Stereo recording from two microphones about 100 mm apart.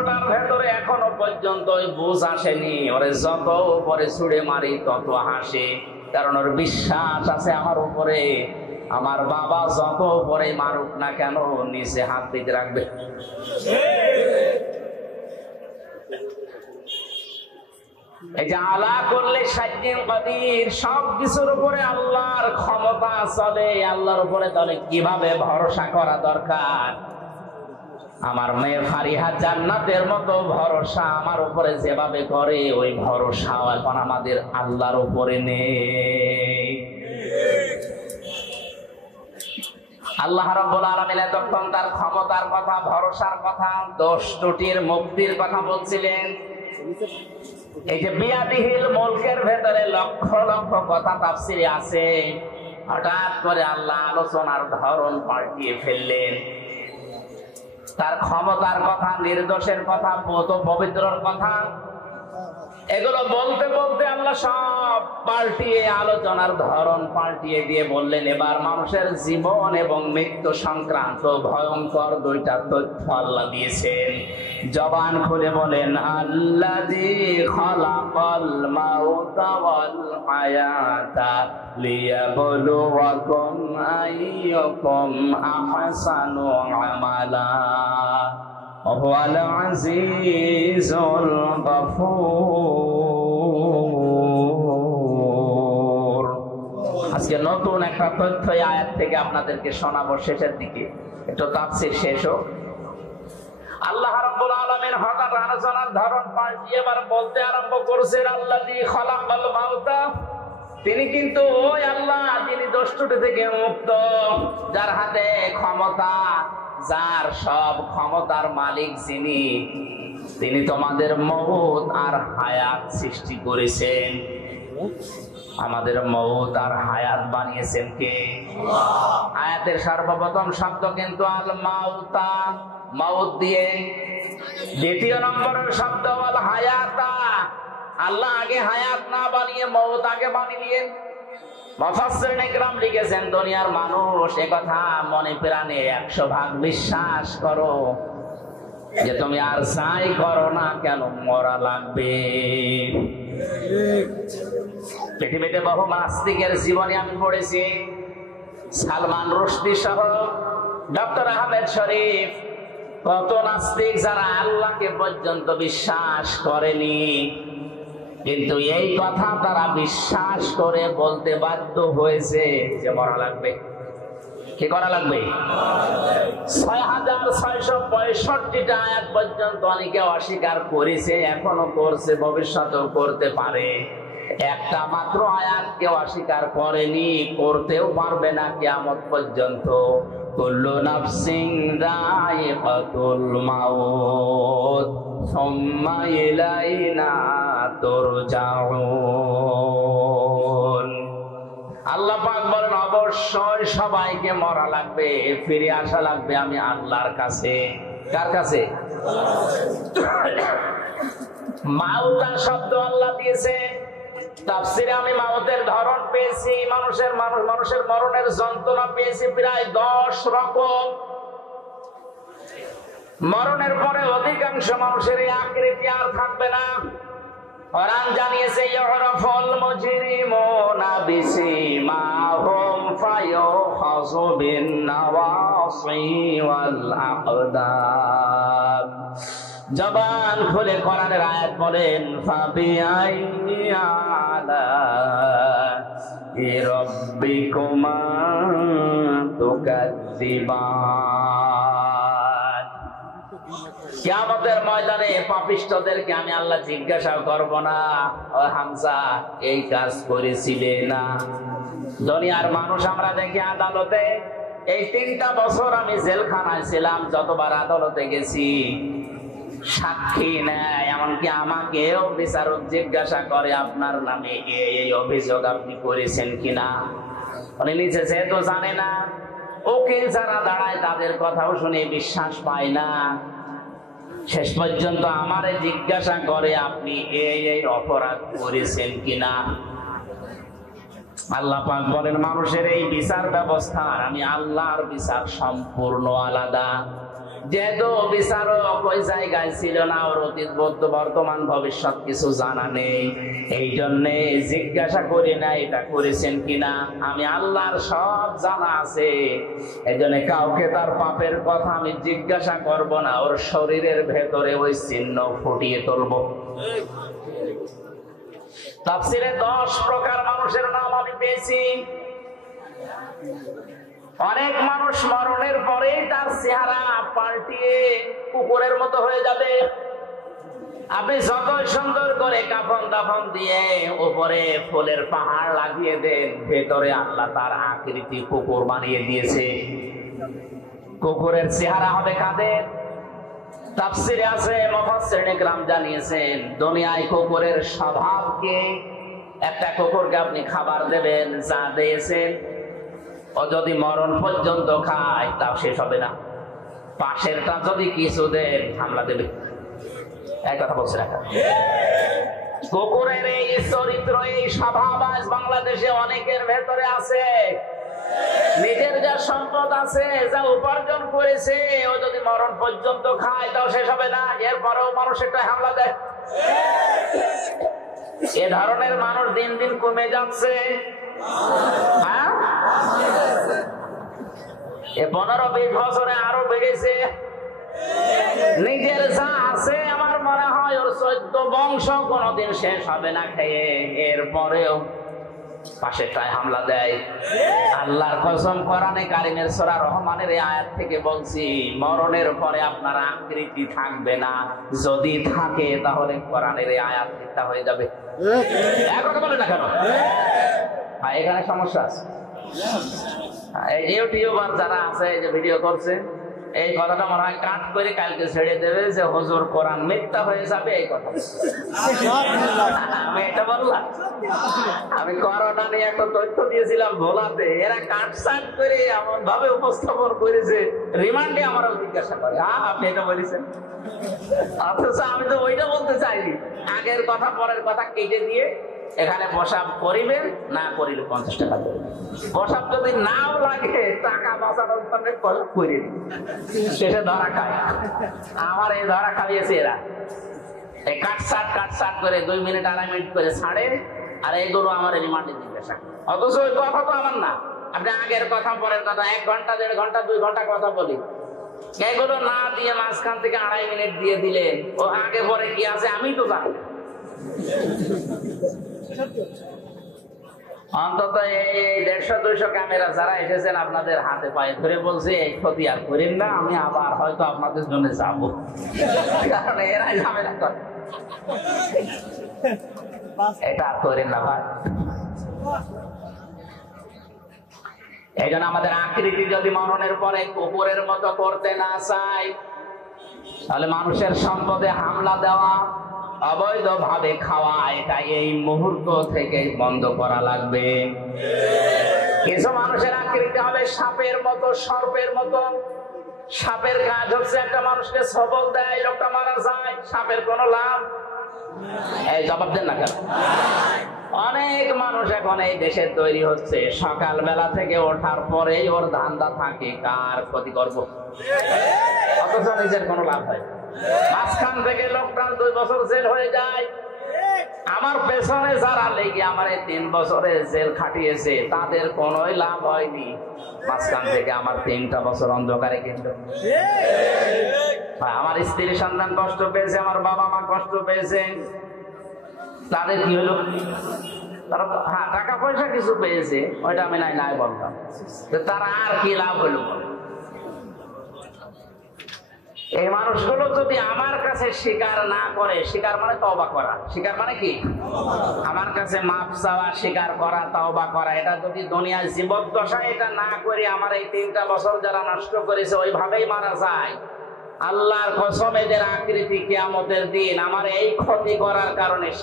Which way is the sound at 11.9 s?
45° left (ahead or behind).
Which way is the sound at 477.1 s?
40° left (ahead or behind).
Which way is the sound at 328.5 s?
40° left (ahead or behind).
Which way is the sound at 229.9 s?
40° left (ahead or behind).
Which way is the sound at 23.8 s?
40° left (ahead or behind).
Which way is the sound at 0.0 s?
40° left (ahead or behind).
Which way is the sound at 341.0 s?
45° left (ahead or behind).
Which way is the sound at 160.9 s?
45° left (ahead or behind).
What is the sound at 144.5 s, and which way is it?
Speech, 40° left (ahead or behind).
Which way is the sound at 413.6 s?
40° left (ahead or behind).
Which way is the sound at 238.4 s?
40° left (ahead or behind).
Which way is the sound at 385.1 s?
40° left (ahead or behind).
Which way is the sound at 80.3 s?
35° left (ahead or behind).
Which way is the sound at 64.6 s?
35° left (ahead or behind).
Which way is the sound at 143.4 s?
45° left (ahead or behind).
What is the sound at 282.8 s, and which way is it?
Speech, 40° left (ahead or behind).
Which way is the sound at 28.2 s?
40° left (ahead or behind).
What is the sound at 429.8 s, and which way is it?
A man's voice, 40° left (ahead or behind).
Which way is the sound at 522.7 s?
35° left (ahead or behind).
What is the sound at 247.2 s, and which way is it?
Mantra, 40° left (ahead or behind).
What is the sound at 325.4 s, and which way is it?
A man's voice, 40° left (ahead or behind).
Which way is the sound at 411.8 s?
45° left (ahead or behind).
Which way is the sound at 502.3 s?
40° left (ahead or behind).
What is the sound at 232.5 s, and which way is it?
A man's voice, 45° left (ahead or behind).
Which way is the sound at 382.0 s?
40° left (ahead or behind).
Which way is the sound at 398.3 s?
30° left (ahead or behind).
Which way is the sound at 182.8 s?
35° left (ahead or behind).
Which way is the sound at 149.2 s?
45° left (ahead or behind).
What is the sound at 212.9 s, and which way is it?
Music, 50° left (ahead or behind).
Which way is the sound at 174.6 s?
40° left (ahead or behind).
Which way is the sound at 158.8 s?
30° left (ahead or behind).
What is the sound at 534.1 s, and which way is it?
A man's voice, 35° left (ahead or behind).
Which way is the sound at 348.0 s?
40° left (ahead or behind).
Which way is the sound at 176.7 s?
35° left (ahead or behind).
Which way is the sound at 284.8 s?
35° left (ahead or behind).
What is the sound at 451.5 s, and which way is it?
A man's voice, 35° left (ahead or behind).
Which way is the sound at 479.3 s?
40° left (ahead or behind).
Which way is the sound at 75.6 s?
40° left (ahead or behind).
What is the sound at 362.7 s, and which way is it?
A man's voice, 40° left (ahead or behind).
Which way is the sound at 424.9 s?
40° left (ahead or behind).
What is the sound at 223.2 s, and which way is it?
Music, 40° left (ahead or behind).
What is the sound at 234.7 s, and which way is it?
Music, 35° left (ahead or behind).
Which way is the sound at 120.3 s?
45° left (ahead or behind).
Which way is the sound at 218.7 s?
45° left (ahead or behind).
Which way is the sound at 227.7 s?
40° left (ahead or behind).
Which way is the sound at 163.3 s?
50° left (ahead or behind).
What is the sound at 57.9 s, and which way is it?
A man's voice, 40° left (ahead or behind).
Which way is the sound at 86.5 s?
35° left (ahead or behind).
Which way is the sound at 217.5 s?
40° left (ahead or behind).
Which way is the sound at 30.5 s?
55° left (ahead or behind).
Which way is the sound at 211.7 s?
40° left (ahead or behind).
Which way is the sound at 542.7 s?
40° left (ahead or behind).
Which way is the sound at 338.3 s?
50° left (ahead or behind).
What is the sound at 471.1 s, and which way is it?
A man's voice, 40° left (ahead or behind).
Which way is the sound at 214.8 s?
40° left (ahead or behind).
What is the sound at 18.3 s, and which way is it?
A man's voice, 35° left (ahead or behind).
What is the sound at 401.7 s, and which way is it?
Speech, 40° left (ahead or behind).